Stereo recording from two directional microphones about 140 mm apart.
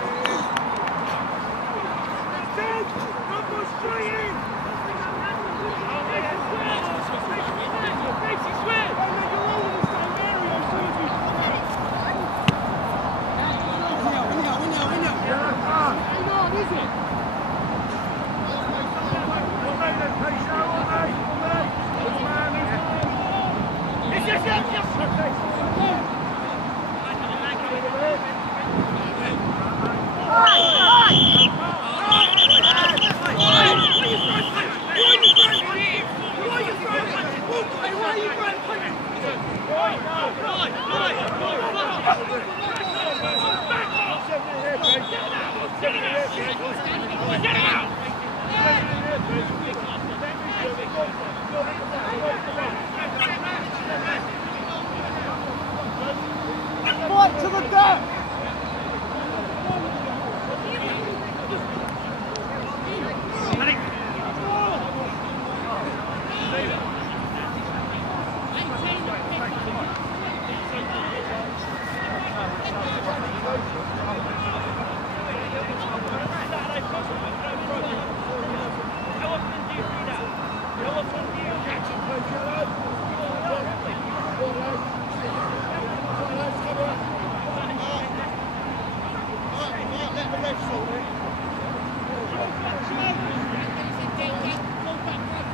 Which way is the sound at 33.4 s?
5° right (ahead or behind).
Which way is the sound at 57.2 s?
30° left (ahead or behind).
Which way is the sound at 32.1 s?
5° right (ahead or behind).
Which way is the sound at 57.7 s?
30° left (ahead or behind).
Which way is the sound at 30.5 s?
10° right (ahead or behind).